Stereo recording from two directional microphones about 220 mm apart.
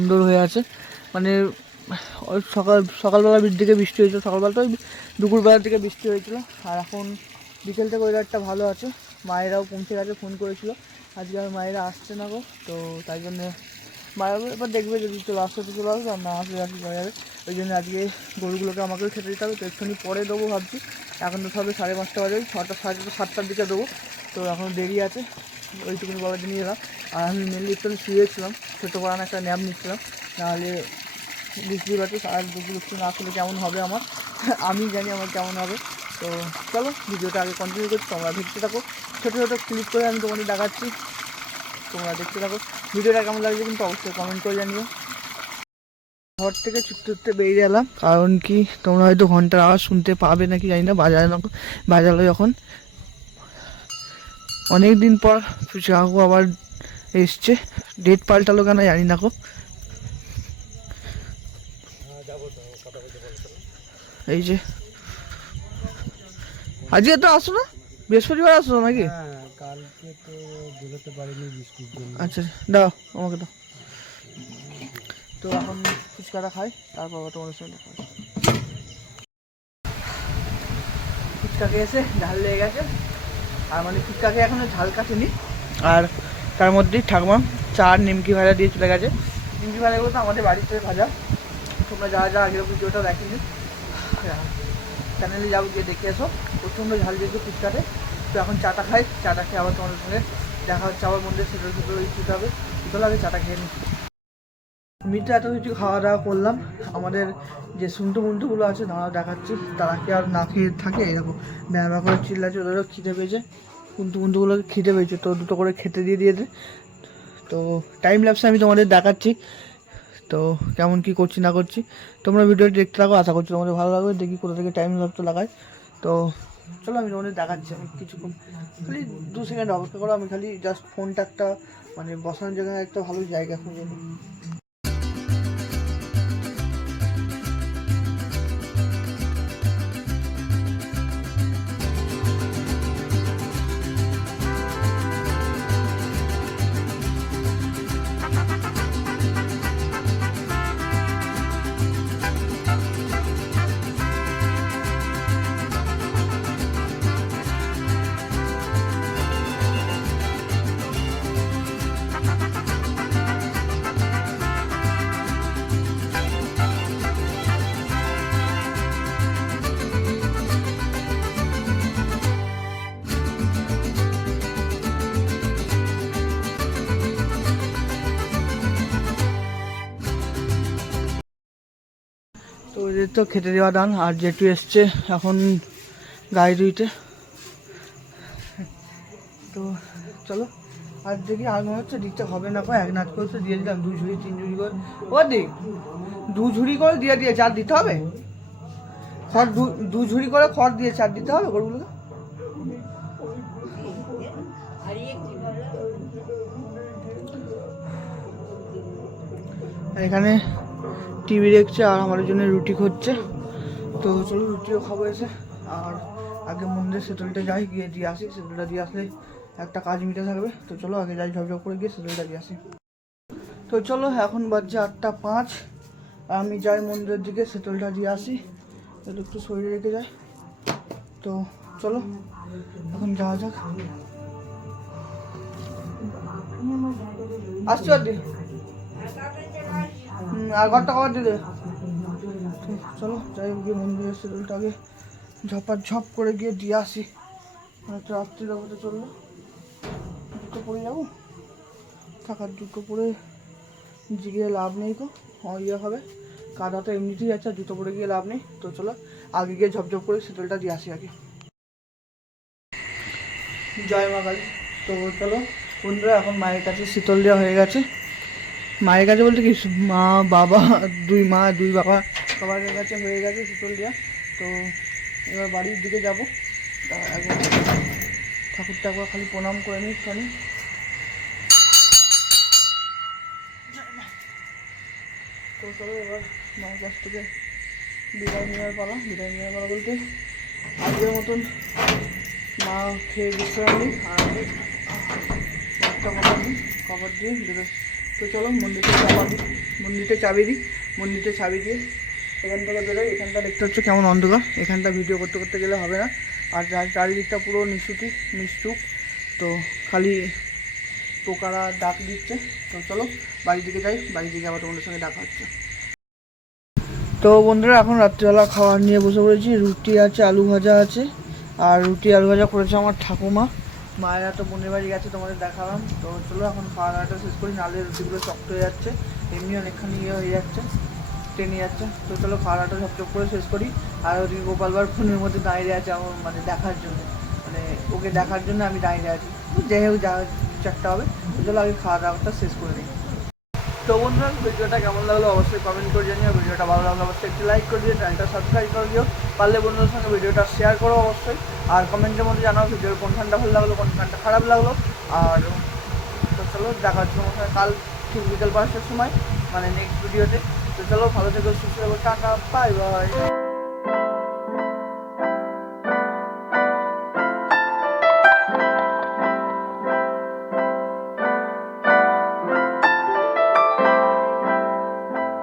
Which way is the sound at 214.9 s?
10° left (ahead or behind).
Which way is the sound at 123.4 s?
5° right (ahead or behind).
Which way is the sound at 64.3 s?
45° right (ahead or behind).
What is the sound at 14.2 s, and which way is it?
Speech, 10° left (ahead or behind).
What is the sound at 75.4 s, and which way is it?
Speech, 15° left (ahead or behind).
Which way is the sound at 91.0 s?
20° left (ahead or behind).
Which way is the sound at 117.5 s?
35° right (ahead or behind).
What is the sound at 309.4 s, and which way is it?
Speech, 35° left (ahead or behind).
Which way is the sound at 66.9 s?
50° right (ahead or behind).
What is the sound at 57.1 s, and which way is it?
Speech, 50° right (ahead or behind).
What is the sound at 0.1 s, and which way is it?
Speech, 20° right (ahead or behind).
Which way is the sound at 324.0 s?
25° right (ahead or behind).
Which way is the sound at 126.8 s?
10° left (ahead or behind).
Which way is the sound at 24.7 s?
15° left (ahead or behind).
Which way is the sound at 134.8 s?
Centre (ahead or behind).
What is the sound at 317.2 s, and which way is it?
Speech, 10° left (ahead or behind).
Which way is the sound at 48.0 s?
25° right (ahead or behind).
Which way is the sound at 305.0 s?
10° left (ahead or behind).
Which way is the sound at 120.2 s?
40° right (ahead or behind).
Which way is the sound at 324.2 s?
10° right (ahead or behind).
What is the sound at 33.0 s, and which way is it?
Speech, 25° left (ahead or behind).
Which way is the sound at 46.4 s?
10° left (ahead or behind).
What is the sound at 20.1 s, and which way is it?
Speech, 10° left (ahead or behind).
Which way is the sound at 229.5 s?
15° right (ahead or behind).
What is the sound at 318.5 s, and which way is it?
Speech, 20° right (ahead or behind).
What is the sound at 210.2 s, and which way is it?
Speech, 20° right (ahead or behind).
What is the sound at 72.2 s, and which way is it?
Speech, 40° right (ahead or behind).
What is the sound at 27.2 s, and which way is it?
Speech, 10° left (ahead or behind).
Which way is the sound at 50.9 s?
45° right (ahead or behind).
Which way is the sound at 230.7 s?
40° right (ahead or behind).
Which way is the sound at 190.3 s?
10° left (ahead or behind).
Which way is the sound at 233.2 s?
10° right (ahead or behind).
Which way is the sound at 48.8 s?
55° right (ahead or behind).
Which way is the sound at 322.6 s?
25° left (ahead or behind).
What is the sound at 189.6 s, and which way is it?
Cricket, centre (ahead or behind).